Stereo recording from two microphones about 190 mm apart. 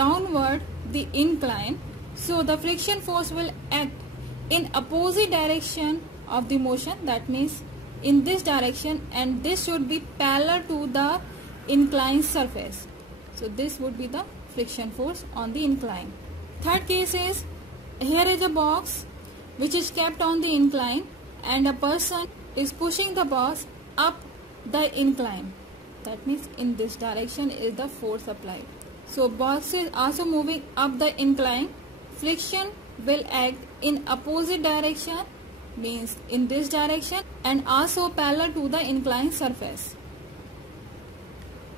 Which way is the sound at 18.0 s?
80° right.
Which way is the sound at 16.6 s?
30° right (ahead or behind).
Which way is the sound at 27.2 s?
30° right (ahead or behind).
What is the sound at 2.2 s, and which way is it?
A woman's voice, 30° right (ahead or behind).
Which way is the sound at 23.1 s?
25° right (ahead or behind).